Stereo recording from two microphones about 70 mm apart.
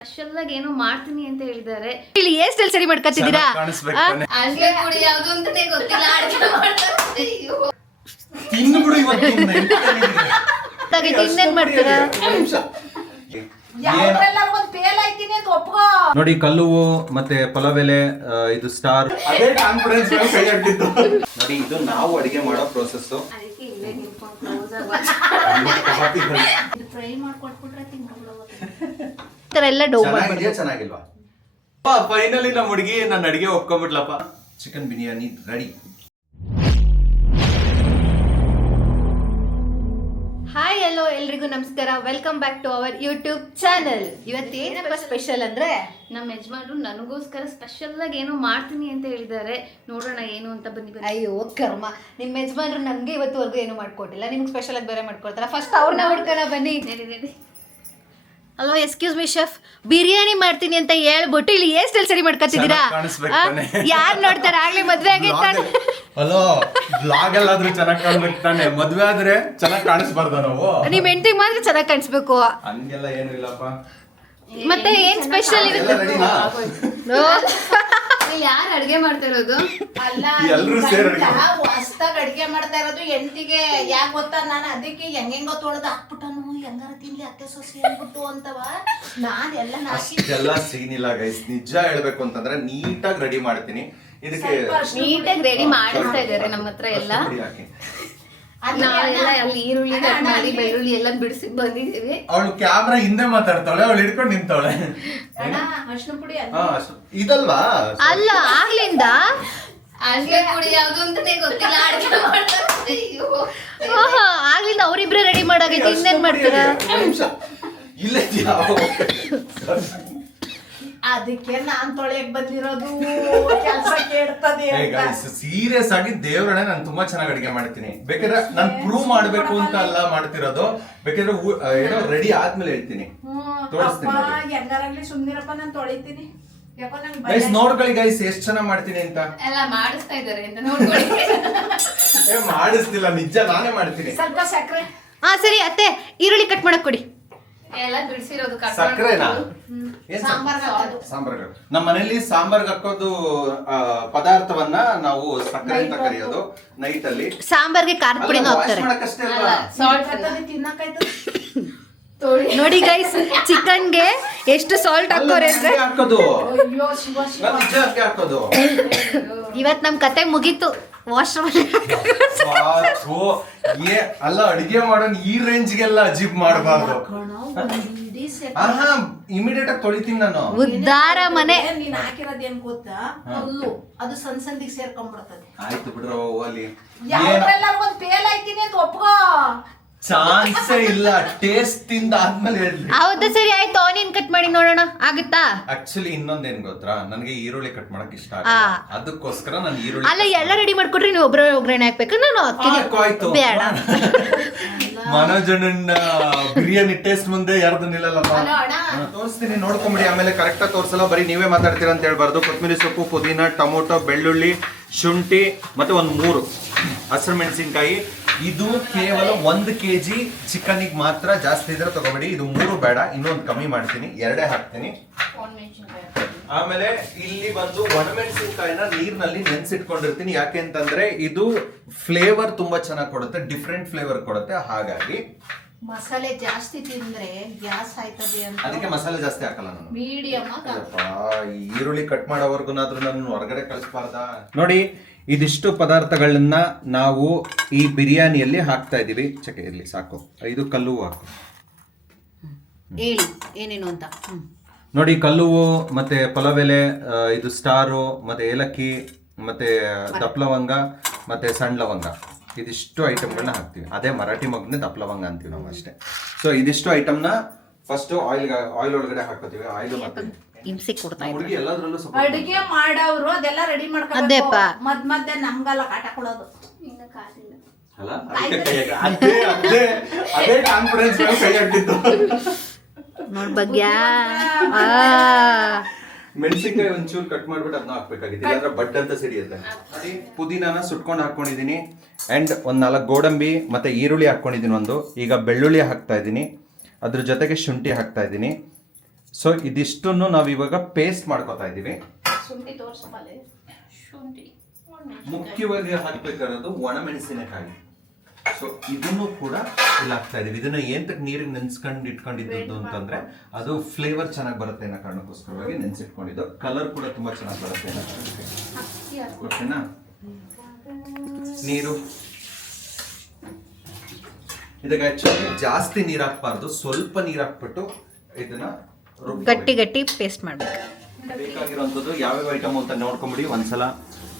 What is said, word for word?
Special ಆಗಿ ಏನೋ ಮಾಡ್ತೀನಿ ಅಂತ ಹೇಳಿದ್ದಾರೆ. ಇಲ್ಲಿ ಹೇರ್ ಸ್ಟೈಲ್ ಸರಿ ಮಾಡ್ಕೊತಿದ್ದೀರಾ? ಅಲ್ಗೆ ಕೂಡ ಯಾವುದು ಅಂತಾನೆ ಗೊತ್ತಿಲ್ಲ, ಅಡಿಗೆ ಮಾಡ್ತಾರೆ. ತಿನ್ಬಿಡು ಇವತ್ತು ಇನ್ನೇನ್ ಮಾಡ್ತೀರಾ? ನೋಡಿ ಕಲ್ಲು ಮತ್ತೆ ಪಲಾವ್ ಎಲೆ, ಇದು ಸ್ಟಾರ್, ಅದೇ ಕಾನ್ಫಿಡೆನ್ಸ್ ಕೈ ಹಾಕಿದ್ದು ನೋಡಿ. ಇದು ನಾವು ಅಡಿಗೆ ಮಾಡೋ ಪ್ರೋಸೆಸ್. ಅದಕ್ಕೆ ಇಲ್ಲೇ ನಿಂತ್ಕೊಂಡು ಕ್ಲೋಸ್ ಆಗಿ ಇದು ಫ್ರೈ ಮಾಡ್ಕೊಟ್ಬಿಟ್ರೆ ತಿನ್ಕೊಳ್ಳೋದು. ತರ ಎಲ್ಲ ಡೌ ಮಾಡ್ಬಿಡಿ. ಚೆನ್ನಾಗಿಲ್ವಾ? ಫೈನಲಿ ನಮ್ಮ ಹುಡುಗಿ ನನ್ನ ಅಡಿಗೆ ಒಪ್ಕೊಂಡ್ಬಿಟ್ಲಪ್ಪ. Chicken biryani ready. Hi hello ಎಲ್ರಿಗೂ ನಮಸ್ಕಾರ. Welcome back to our YouTube channel. ಇವತ್ತು ಏನಪ್ಪ ಸ್ಪೆಷಲ್ ಅಂದ್ರೆ ನಮ್ಮ ಯಜಮಾನ್ರು ನನಗೋಸ್ಕರ ಸ್ಪೆಷಲ್ ಆಗಿ ಏನೋ ಮಾಡ್ತೀನಿ ಅಂತ ಹೇಳಿದ್ದಾರೆ. ನೋಡೋಣ ಏನು ಅಂತ ಬನ್ನಿ. ಅಯ್ಯೋ ಕರ್ಮ, ನಿಮ್ಮ ಯಜಮಾನ್ರು ನಮ್ಗೆ ಇವತ್ತುವರೆಗೂ ಏನು ಮಾಡ್ಕೊಟ್ಟಿಲ್ಲ, ನಿಮ್ಗೆ ಸ್ಪೆಷಲ್ ಆಗಿ ಬೇರೆ ಮಾಡ್ಕೊಡ್ತಾರ. ಫಸ್ಟ್ ಅವ್ರನ್ನ ಹುಡ್ಕೋಣ ಬನ್ನಿ. ಅಲ್ವಾ, ಎಕ್ಸ್ಕ್ಯೂಸ್ ಮೀ ಶೆಫ್, ಬಿರಿಯಾನಿ ಮಾಡ್ತೀನಿ ಅಂತ ಹೇಳ್ಬಿಟ್ಟು ಇಲ್ಲಿ ಹೇರ್ ಸ್ಟೈಲ್ ಸರಿ ಮಾಡ್ಕೊತಿದ್ದೀರಾ? ಯಾರು ನೋಡ್ತಾರೆ? ಆಗ್ಲೇ ಮದ್ವೆ ಆಗೈತೆ. ಹಲೋ, ಬ್ಲಾಗ್ ಎಲ್ಲಾದ್ರೂ ಚೆನ್ನಾಗಿ ಕಾಣ್ಬೇಕು ತಾನೆ, ಮದ್ವೆ ಆದ್ರೆ ಚೆನ್ನಾಗಿ ಕಾಣಿಸ್ಬಾರ್ದ ನಾವು? ನಿಮ್ ಹೆಂಡತಿಗೆ ಮಾತ್ರ ಚೆನ್ನಾಗಿ ಕಾಣಿಸ್ಬೇಕು. ಹಂಗೆಲ್ಲ ಏನು ಇಲ್ಲಪ್ಪ. ಮತ್ತೆ ಏನ್ ಸ್ಪೆಷಲ್ ಇರುತ್ತೆ? ಯಾರು ಅಡ್ಗೆ ಮಾಡ್ತಾ ಇರೋದು? ಅಲ್ಲ, ಹೊಸ್ತಾಗ ಅಡ್ಗೆ ಮಾಡ್ತಾ ಇರೋದು ಹೆಂಡತಿಗೆ. ಯಾಕೆ ಗೊತ್ತಾ, ನಾನು ಅದಕ್ಕೆ ಹೆಂಗೆಂಗೋ ತೊಳೆದು ಹಾಕ್ಬಿಟ್ಟನು, ಹೆಂಗಾರ ತಿನ್ಲಿ ಅತ್ತೆ ಸೊಸಿ ಅಂದ್ಬಿಟ್ಟು ಅಂತವ. ನಾನ್ ಎಲ್ಲ ಎಲ್ಲ ಸೀನಿಲ್ಲ ಗೈಸ್, ನಿಜ ಹೇಳ್ಬೇಕು ಅಂತಂದ್ರೆ ನೀಟಾಗಿ ರೆಡಿ ಮಾಡ್ತೀನಿ. ಇದಕ್ಕೆ ನೀಟಾಗಿ ರೆಡಿ ಮಾಡಿಸ್ತಾ ಇದಾರೆ ನಮ್ಮ ಹತ್ರ ಎಲ್ಲ. ನಾವೆಲ್ಲ ಅಲ್ಲಿ ಈರುಳ್ಳಿ ಕಟ್ ಮಾಡಿ ಬೆಳ್ಳುಳ್ಳಿ ಎಲ್ಲ ಬಿಡಿಸಿ ಬಂದಿದ್ದೀವಿ. ಅವಳು ಕ್ಯಾಮ್ರಾ ಹಿಂದೆ ಮಾತಾಡ್ತಾಳೆ, ಅವಳು ಹಿಡ್ಕೊಂಡು ನಿಂತವಳೆ. ಅರ್ಶಿನ ಪುಡಿ ಇದಲ್ವಾ? ಅಲ್ಲ, ಆಗ್ಲಿಂದ ಅರ್ಶಿನ ಪುಡಿ ಯಾವ್ದು ಅಂತಾನೆ ಗೊತ್ತಿಲ್ಲ, ಅಡಿಗೆ ಮಾಡ್ತಾರೆ. ಆಗ್ಲಿಂದ ಅವ್ರಿಬ್ರೆ ರೆಡಿ ಮಾಡಾಗೈತೆ, ಇನ್ನೇನ್ ಮಾಡ್ತೀರಾ? ಇಲ್ಲ, ಅದಕ್ಕೆ ನಾನ್ ತೊಳೆಯಕ್ ಬಂದಿರೋದು, ಕೆಲಸ ಕೇಳ್ತದೆ. ಸೀರಿಯಸ್ ಆಗಿ ದೇವ್ರಣ್ಣ, ನಾನು ತುಂಬಾ ಚೆನ್ನಾಗಿ ಅಡಿಗೆ ಮಾಡ್ತೀನಿ. ಬೇಕಾದ್ರೆ ನಾನು ಪ್ರೂವ್ ಮಾಡ್ಬೇಕು ಅಂತ ಅಲ್ಲ ಮಾಡ್ತಿರೋದು, ಬೇಕಾದ್ರೆ ಏನೋ ರೆಡಿ ಆದ್ಮೇಲೆ ಹೇಳ್ತೀನಿ, ತೋರಿಸ್ತೀನಿ. ಹೆಂಗಾರಾಗ್ಲಿ ಸುಮ್ನಿರಪ್ಪ, ನಾನು ತೊಳಿತೀನಿ. ಗೈಸ್ ನೋಡ್ಕೊಳ್ಳಿ ಗೈಸ್, ಎಷ್ಟ್ ಚೆನ್ನಾಗಿ ಮಾಡ್ತೀನಿ ಅಂತ. ಎಲ್ಲ ಮಾಡಿಸ್ತಾ ಇದಾರೆ ಅಂತ ನೋಡ್ಕೊಳ್ಳಿ. ಮಾಡಿಸ್ತಿಲ್ಲ, ನಿಜ ನಾನೇ ಮಾಡ್ತೀನಿ. ಸ್ವಲ್ಪ ಸಕ್ಕರೆ. ಹಾ ಸರಿ ಅತ್ತೆ, ಈರುಳ್ಳಿ ಕಟ್ ಮಾಡಕ್ ಕೊಡಿ. ಎಲ್ಲ ಬಿಡಿಸಿರೋದು ಸಕ್ಕರೆನಾ? ಸಾಂಬಾರ್. ನಮ್ಮ ಮನೆಯಲ್ಲಿ ಸಾಂಬಾರ್ಗೆ ಹಾಕೋದು ಪದಾರ್ಥವನ್ನ ನಾವು ಸಕ್ಕರೆ ಅಂತ ಕರೆಯೋದು. ನೈಟ್ ಅಲ್ಲಿ ಸಾಂಬಾರ್ಗೆ ಖಾರದ ಪುಡಿನ ಹಾಕ್ತಾರೆ. ನೋಡಿ ಗೈಸ್, ಚಿಕನ್ಗೆ ಎಷ್ಟು ಸಾಲ್ಟ್ ಹಾಕೋರೆ ಅಂದ್ರೆ ಹಾಕೋದು. ಇವತ್ ನಮ್ ಕತೆ ಮುಗೀತು. ಅಲ್ಲ, ಅಡಿಗೆ ಮಾಡೋನ್ ಈ ರೇಂಜ್ಗೆಲ್ಲ ಅಜೀಬ್ ಮಾಡಬಾರ್ದು. ಇಮಿಡಿಯೇಟ್ ಆಗಿ ತೊಳಿತೀನಿ ನಾನು. ಉದ್ದಾರ ಮನೆ. ನೀನ್ ಹಾಕಿರೋದ್ ಏನ್ ಗೊತ್ತಾ? ಹುಲ್ಲು, ಅದು ಸಣ್ಣ ಸಂದಿಗೆ ಸೇರ್ಕೊಂಡ್ಬಿಡ್ತದೆ. ಆಯ್ತು ಬಿಡ್ರೋ ಹೋಗಲಿ. ಒಂದ್ ಫೇಲ್ ಆಯ್ತೀನಿ ಅಂತ ಒಪ್ಕೋ. ಚಾನ್ಸೇ ಇಲ್ಲ. ಟೇಸ್ಟ್ ತಿಂದ ಆದ್ಮೇಲೆ ಹೇಳ್ರಿ. ಹೌದು ಸರಿ ಆಯ್ತು. ಆನಿಯನ್ ಕಟ್ ಮಾಡಿ ನೋಡೋಣ ಆಗುತ್ತಾ? ಆಕ್ಚುಲಿ ಇನ್ನೊಂದೇನ್ ಗೊತ್ತಾ, ನನಗೆ ಈರುಳ್ಳಿ ಕಟ್ ಮಾಡಕ್ ಇಷ್ಟ ಆಗಲ್ಲ, ಅದಕ್ಕೋಸ್ಕರ ನಾನು ಈರುಳ್ಳಿ ಅಲ್ಲ ಎಲ್ಲ ರೆಡಿ ಮಾಡ್ಕೊಡ್ರಿ, ನೀವು ಒಬ್ರು ಒಗ್ಗರಣೆ ಹಾಕ್ಬೇಕು, ನಾನು ಆಯ್ತು ಬೇಡ. ಮನೋಜನ ಬಿರಿಯಾನಿ ಟೇಸ್ಟ್ ಮುಂದೆ ಯಾರ್ದು ನಿಲ್ಲಲ್ಲಪ್ಪ. ತೋರಿಸ್ತೀನಿ ನೋಡ್ಕೊಂಬಿಡಿ, ಆಮೇಲೆ ಕರೆಕ್ಟ್ ಆಗಿ ತೋರ್ಸಲ್ಲ, ಬರೀ ನೀವೇ ಮಾತಾಡ್ತೀರಾ ಅಂತ ಹೇಳ್ಬಾರ್ದು. ಕೊತ್ತಂಬರಿ ಸೊಪ್ಪು, ಪುದೀನ, ಟೊಮೊಟೊ, ಬೆಳ್ಳುಳ್ಳಿ, ಶುಂಠಿ ಮತ್ತೆ ಒಂದ್ ಮೂರು ಹಸಿರು ಮೆಣಸಿನ್ಕಾಯಿ. ಇದು ಕೇವಲ ಒಂದು ಕೆಜಿ ಚಿಕನ್ಗೆ ಮಾತ್ರ, ಜಾಸ್ತಿ ಇದ್ರೆ ತಗೋಬೇಡಿ. ಇದು ಮೂರು ಬೇಡ, ಇನ್ನೊಂದು ಕಮ್ಮಿ ಮಾಡ್ತೀನಿ, ಎರಡೇ ಹಾಕ್ತೀನಿ. ಆಮೇಲೆ ಇಲ್ಲಿ ಬಂದು ಒಣಮೆಣಸಿನ್ಕಾಯಿನ ನೀರಿನಲ್ಲಿ ನೆನ್ಸಿಟ್ಕೊಂಡಿರ್ತೀನಿ, ಯಾಕೆ ಅಂತಂದ್ರೆ ಇದು ಫ್ಲೇವರ್ ತುಂಬಾ ಚೆನ್ನಾಗಿ ಕೊಡುತ್ತೆ, ಡಿಫ್ರೆಂಟ್ ಫ್ಲೇವರ್ ಕೊಡುತ್ತೆ. ಹಾಗಾಗಿ ಮಸಾಲೆ ಜಾಸ್ತಿ ತಿಂದ್ರೆ ಗ್ಯಾಸ್ ಆಯ್ತದೆ ಅಂತ ಅದಕ್ಕೆ ಮಸಾಲೆ ಜಾಸ್ತಿ ಹಾಕಲ್ಲ ನಾನು. ಮೀಡಿಯಂ ಈರುಳ್ಳಿ ಕಟ್ ಮಾಡೋವರ್ಗುನಾದ್ರೂ ನಾನು ಹೊರಗಡೆ ಕಳಿಸ್ಬಾರ್ದ. ನೋಡಿ ಇದಿಷ್ಟು ಪದಾರ್ಥಗಳನ್ನ ನಾವು ಈ ಬಿರಿಯಾನಿಯಲ್ಲಿ ಹಾಕ್ತಾ ಇದೀವಿ. ಚಕ್ಕೆ ಇರ್ಲಿ ಸಾಕು. ಇದು ಕಲ್ಲು ಹಾಕು ಏನೇನು ಅಂತ ನೋಡಿ. ಕಲ್ಲುವು ಮತ್ತೆ ಪಲಾವೆಲೆ, ಇದು ಸ್ಟಾರು, ಮತ್ತೆ ಏಲಕ್ಕಿ, ಮತ್ತೆ ದಪ್ಪ ಲವಂಗ, ಮತ್ತೆ ಸಣ್ಣ ಲವಂಗ, ಇದಿಷ್ಟು ಐಟಮ್ಗಳನ್ನ ಹಾಕ್ತೀವಿ. ಅದೇ ಮರಾಠಿ ಮಗ್ನೆ ದಪ್ಪ ಲವಂಗ ಅಂತೀವಿ ನಾವು ಅಷ್ಟೇ. ಸೊ ಇದಿಷ್ಟು ಐಟಮ್ನ ಫಸ್ಟ್ ಆಯಿಲ್ ಆಯಿಲ್ ಒಳಗಡೆ ಹಾಕೋತೀವಿ. ಆಯಿಲ್ ಮತ್ತೆ ಹಿಂಸೆ ಕೊಡ್ತಾ ಇದ್ದಾರೆ ಎಲ್ಲದರಲ್ಲೂ. ಅಡಿಗೆ ಮಾಡೋರು ಅದೆಲ್ಲ ರೆಡಿ ಮಾಡ್ಕೊಬೇಕು, ಮದ್ ಮಧ್ಯೆ ನಮ್ಗೆಲ್ಲ ಕಾಟ ಕೊಡೋದು. ಇನ್ನ ಕಾಸಿಲ್ಲ ಅಲ್ಲ, ಅದೇ ಅದೇ ಅದೇ ಕಾನ್ಫಿಡೆನ್ಸ್ ಮೇಲೆ ಕೈ ಹಾಕಿದ್ದು ನೋಡ್ ಬಗ್ಗೆ. ಮೆಣಸಿನ್ಕಾಯಿ ಒಂಚೂರು ಕಟ್ ಮಾಡ್ಬಿಟ್ಟು ಅದನ್ನ ಹಾಕ್ಬೇಕಾಗಿತ್ತು, ಇಲ್ಲಾಂದ್ರೆ ಬಡ್ ಅಂತ ಸಿಡಿಯುತ್ತೆ. ಪುದೀನಾನ ಸುಟ್ಕೊಂಡು ಹಾಕೊಂಡಿದೀನಿ, ಅಂಡ್ ಒಂದ್ ನಾಲ್ಕು ಗೋಡಂಬಿ ಮತ್ತೆ ಈರುಳ್ಳಿ ಹಾಕೊಂಡಿದೀನಿ ಒಂದು. ಈಗ ಬೆಳ್ಳುಳ್ಳಿ ಹಾಕ್ತಾ ಇದ್ದೀನಿ, ಅದ್ರ ಜೊತೆಗೆ ಶುಂಠಿ ಹಾಕ್ತಾ ಇದ್ದೀನಿ. ಸೊ ಇದಿಷ್ಟನ್ನು ನಾವು ಇವಾಗ ಪೇಸ್ಟ್ ಮಾಡ್ಕೊತಾ ಇದೀವಿ. ಮುಖ್ಯವಾಗಿ ಹಾಕ್ಬೇಕಾಗಿರೋದು ಒಣ ಮೆಣಸಿನಕಾಯಿ. ಸೊ ಇದನ್ನು ಕೂಡ ಇಲ್ಲಿ ಹಾಕ್ತಾ ಇದೀವಿ. ಇದನ್ನ ಏಂತಕ್ಕೆ ನೀರಿಗೆ ನೆನ್ಸ್ಕೊಂಡು ಇಟ್ಕೊಂಡಿದ್ದು ಅಂತಂದ್ರೆ ಅದು ಫ್ಲೇವರ್ ಚೆನ್ನಾಗಿ ಬರುತ್ತೆ ಅನ್ನೋ ಕಾರಣಕ್ಕೋಸ್ಕರವಾಗಿ ನೆನ್ಸಿಟ್ಕೊಂಡಿದ್ದು. ಕಲರ್ ಕೂಡ ತುಂಬಾ ಚೆನ್ನಾಗಿ ಬರುತ್ತೆ ಅನ್ನೋ ಕಾರಣಕ್ಕೆ. ಓಕೆನಾ? ನೀರು ಇದಕ್ಕೆ ಆಕ್ಚುಲಿ ಜಾಸ್ತಿ ನೀರು ಹಾಕ್ಬಾರ್ದು, ಸ್ವಲ್ಪ ನೀರು ಹಾಕ್ಬಿಟ್ಟು ಇದನ್ನ ಗಟ್ಟಿ ಗಟ್ಟಿ ಪೇಸ್ಟ್ ಮಾಡ್ಬೇಕು. ಬೇಕಾಗಿರುವಂತದ್ದು ಯಾವ್ಯಾವ ಐಟಮ್ ಅಂತ ನೋಡ್ಕೊಂಬಿಡಿ ಒಂದ್ಸಲ.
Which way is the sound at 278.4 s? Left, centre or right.
Centre.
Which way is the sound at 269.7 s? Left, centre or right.
Centre.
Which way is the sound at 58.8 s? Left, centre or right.
Centre.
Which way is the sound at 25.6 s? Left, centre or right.
Right.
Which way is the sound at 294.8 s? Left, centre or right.
Centre.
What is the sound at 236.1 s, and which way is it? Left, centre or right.
A woman's voice, right.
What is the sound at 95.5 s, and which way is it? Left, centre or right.
A woman's voice, left.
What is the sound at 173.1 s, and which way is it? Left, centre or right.
Speech, left.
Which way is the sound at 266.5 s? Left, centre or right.
Right.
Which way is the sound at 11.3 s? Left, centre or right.
Centre.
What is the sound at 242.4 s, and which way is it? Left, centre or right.
Speech, right.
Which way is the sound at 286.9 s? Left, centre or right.
Centre.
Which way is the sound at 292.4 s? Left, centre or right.
Right.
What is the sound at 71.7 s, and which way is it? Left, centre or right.
Speech, centre.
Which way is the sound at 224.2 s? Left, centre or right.
Centre.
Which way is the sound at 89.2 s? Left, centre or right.
Centre.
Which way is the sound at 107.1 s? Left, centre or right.
Left.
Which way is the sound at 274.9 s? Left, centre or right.
Left.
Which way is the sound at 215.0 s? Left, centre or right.
Centre.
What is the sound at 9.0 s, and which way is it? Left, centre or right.
Speech, centre.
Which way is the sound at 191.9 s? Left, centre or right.
Centre.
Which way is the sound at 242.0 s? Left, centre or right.
Right.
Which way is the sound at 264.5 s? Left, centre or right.
Right.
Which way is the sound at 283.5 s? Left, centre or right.
Left.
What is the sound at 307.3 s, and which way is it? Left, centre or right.
Speech, right.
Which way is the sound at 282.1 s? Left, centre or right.
Centre.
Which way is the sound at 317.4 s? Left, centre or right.
Right.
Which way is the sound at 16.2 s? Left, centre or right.
Right.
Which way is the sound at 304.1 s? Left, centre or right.
Centre.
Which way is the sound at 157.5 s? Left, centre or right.
Centre.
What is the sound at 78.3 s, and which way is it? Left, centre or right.
A child's voice, left.